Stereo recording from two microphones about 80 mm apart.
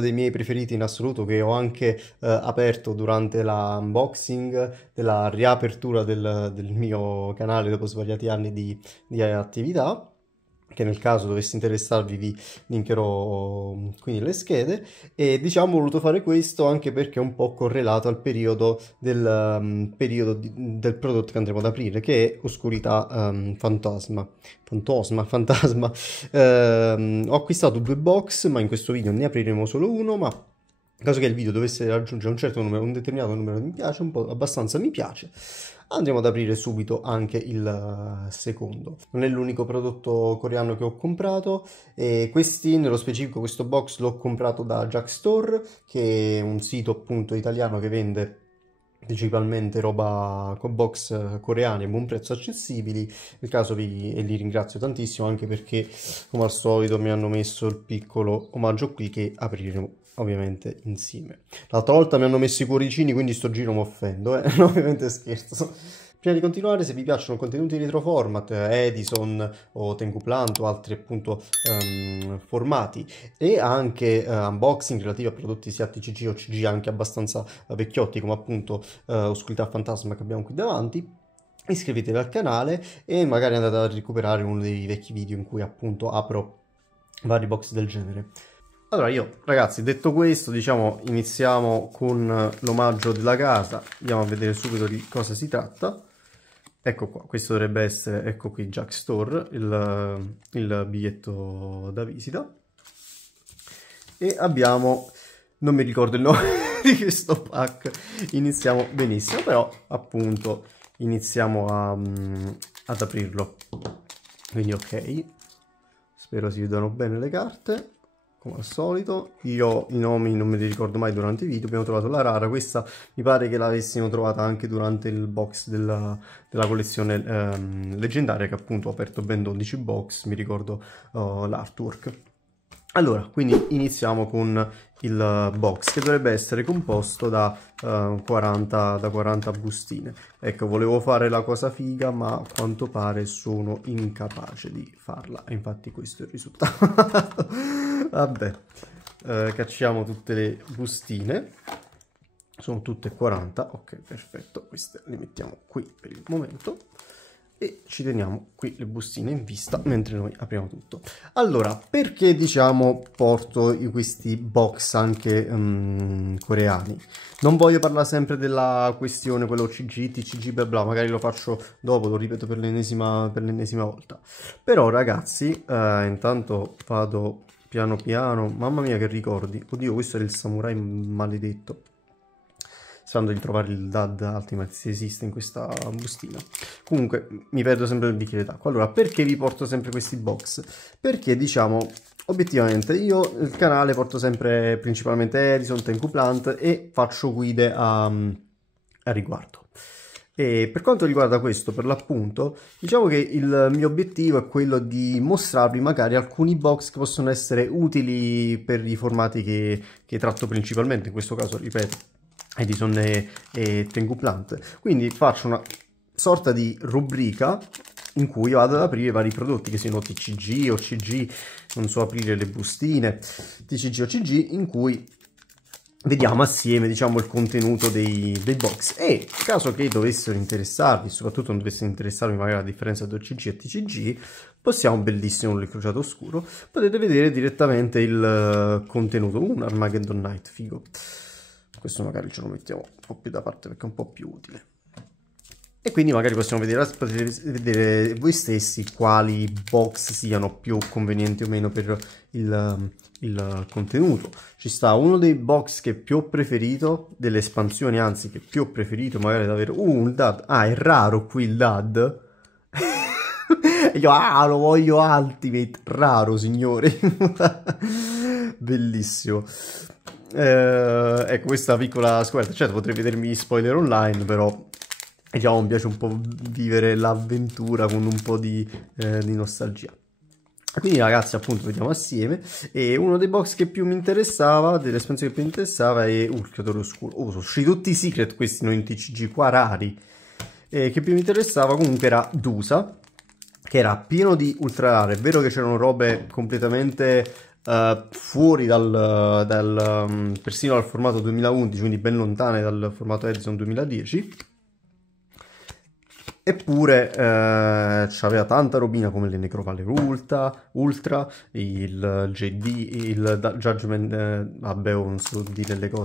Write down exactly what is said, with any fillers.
dei miei preferiti in assoluto, che ho anche eh, aperto durante l'unboxing della riapertura del, del mio canale dopo svariati anni di, di attività, che nel caso dovesse interessarvi vi linkerò qui nelle schede. E diciamo ho voluto fare questo anche perché è un po' correlato al periodo del, um, periodo di, del prodotto che andremo ad aprire, che è Oscurità um, Fantasma Fantasma Fantasma uh, ho acquistato due box, ma in questo video ne apriremo solo uno. Ma in caso che il video dovesse raggiungere un certo numero, un determinato numero di mi piace, un po' abbastanza mi piace, andremo ad aprire subito anche il secondo. Non è l'unico prodotto coreano che ho comprato, e questi, nello specifico questo box l'ho comprato da Jackstore, che è un sito appunto italiano che vende principalmente roba con box coreani a buon prezzo, accessibili. Nel caso vi e li ringrazio tantissimo, anche perché come al solito mi hanno messo il piccolo omaggio qui che apriremo ovviamente insieme. L'altra volta mi hanno messo i cuoricini, quindi sto giro mi offendo, eh? No, ovviamente scherzo. Prima di continuare, se vi piacciono contenuti retro format, Edison o Tenku Plant o altri appunto um, formati, e anche uh, unboxing relativi a prodotti sia T C G o C G anche abbastanza uh, vecchiotti, come appunto uh, Oscurità Fantasma che abbiamo qui davanti, iscrivetevi al canale e magari andate a recuperare uno dei vecchi video in cui appunto apro vari box del genere. Allora io, ragazzi, detto questo, diciamo, iniziamo con l'omaggio della casa. Andiamo a vedere subito di cosa si tratta. Ecco qua, questo dovrebbe essere, ecco qui, Jackstore, il, il biglietto da visita. E abbiamo, non mi ricordo il nome di questo pack, iniziamo benissimo, però appunto iniziamo a, um, ad aprirlo. Quindi ok, spero si vedano bene le carte. Come al solito, io i nomi non me li ricordo mai durante i video. Abbiamo trovato la rara, questa mi pare che l'avessimo trovata anche durante il box della, della collezione ehm, leggendaria, che appunto ho aperto ben dodici box, mi ricordo uh, l'artwork. Allora, quindi iniziamo con il box, che dovrebbe essere composto da, uh, quaranta, da quaranta bustine. Ecco, volevo fare la cosa figa, ma a quanto pare sono incapace di farla, e infatti questo è il risultato. Vabbè, uh, cacciamo tutte le bustine, sono tutte quaranta, ok, perfetto, queste le mettiamo qui per il momento. E ci teniamo qui le bustine in vista mentre noi apriamo tutto. Allora, perché diciamo porto questi box anche um, coreani? Non voglio parlare sempre della questione quello C G, T C G, bla bla, magari lo faccio dopo, lo ripeto per l'ennesima per l'ennesima volta. Però ragazzi, eh, intanto vado piano piano. Mamma mia che ricordi. Oddio, questo è il samurai maledetto. Sperando di trovare il D A D Ultimate se esiste in questa bustina. Comunque mi perdo sempre il bicchiere d'acqua. Allora, perché vi porto sempre questi box? Perché diciamo, obiettivamente io il canale porto sempre principalmente Edison, Tenku Plant e faccio guide a, a riguardo. E per quanto riguarda questo, per l'appunto, diciamo che il mio obiettivo è quello di mostrarvi magari alcuni box che possono essere utili per i formati che, che tratto principalmente, in questo caso, ripeto, Edison e, e Tenku Plant. Quindi faccio una sorta di rubrica in cui vado ad aprire vari prodotti, che siano T C G o C G, non so aprire le bustine, T C G o C G, in cui vediamo assieme, diciamo, il contenuto dei, dei box. E in caso che dovessero interessarvi, soprattutto non dovessero interessarvi magari la differenza tra O C G e T C G, possiamo, bellissimo l'incrociato oscuro, potete vedere direttamente il contenuto. Un Armageddon Knight, figo. Questo magari ce lo mettiamo un po' più da parte perché è un po' più utile. E quindi magari possiamo vedere, potete vedere voi stessi quali box siano più convenienti o meno per il, il contenuto. Ci sta uno dei box che più ho preferito, delle espansioni anzi che più ho preferito, magari davvero. Uh, un D A D. Ah, è raro qui il D A D. Io ah, lo voglio Ultimate. Raro, signore. Bellissimo. Eh, ecco, questa piccola scoperta. Certo, potrei vedermi spoiler online, però diciamo mi piace un po' vivere l'avventura con un po' di, eh, di nostalgia. Quindi ragazzi, appunto, vediamo assieme. E uno dei box che più mi interessava, delle espansioni che più mi interessava, è Ulcratore Oscuro. Oh, sono usciti tutti i secret questi, non in T C G, qua rari. E che più mi interessava comunque era Dusa, che era pieno di ultra rare. È vero che c'erano robe completamente uh, fuori dal, dal um, persino dal formato duemilaundici, quindi ben lontane dal formato Edison duemiladieci. Eppure eh, c'aveva tanta robina come le Necrovaler Ultra, Ultra, il J D, il Judgment, eh, vabbè, non so dire le cose.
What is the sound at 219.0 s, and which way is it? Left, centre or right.
Speech, centre.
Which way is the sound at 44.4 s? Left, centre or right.
Right.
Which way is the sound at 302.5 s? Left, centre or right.
Left.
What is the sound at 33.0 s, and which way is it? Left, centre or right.
Speech, right.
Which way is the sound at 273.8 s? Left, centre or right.
Centre.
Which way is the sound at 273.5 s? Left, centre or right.
Centre.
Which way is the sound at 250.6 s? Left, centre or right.
Centre.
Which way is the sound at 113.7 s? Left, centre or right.
Centre.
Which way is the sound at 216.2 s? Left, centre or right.
Left.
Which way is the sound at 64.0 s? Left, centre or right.
Right.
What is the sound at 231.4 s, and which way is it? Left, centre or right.
Speech, centre.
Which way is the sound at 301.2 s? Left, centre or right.
Left.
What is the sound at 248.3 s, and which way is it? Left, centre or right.
Speech, left.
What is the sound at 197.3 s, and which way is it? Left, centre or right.
Speech, left.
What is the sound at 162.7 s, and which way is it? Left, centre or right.
Speech, left.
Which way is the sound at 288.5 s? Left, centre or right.
Left.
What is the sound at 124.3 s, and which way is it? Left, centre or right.
Speech, left.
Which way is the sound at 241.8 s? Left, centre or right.
Left.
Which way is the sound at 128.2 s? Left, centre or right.
Centre.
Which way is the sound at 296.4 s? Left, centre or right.
Left.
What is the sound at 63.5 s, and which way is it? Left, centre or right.
Speech, right.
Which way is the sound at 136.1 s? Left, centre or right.
Left.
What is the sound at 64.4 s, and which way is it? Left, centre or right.
Speech, right.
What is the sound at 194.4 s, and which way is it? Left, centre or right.
Speech, left.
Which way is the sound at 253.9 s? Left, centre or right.
Left.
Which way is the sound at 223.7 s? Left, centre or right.
Left.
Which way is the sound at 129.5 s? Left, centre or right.
Centre.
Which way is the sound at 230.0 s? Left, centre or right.
Left.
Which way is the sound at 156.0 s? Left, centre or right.
Left.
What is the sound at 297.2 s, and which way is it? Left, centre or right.
Speech, centre.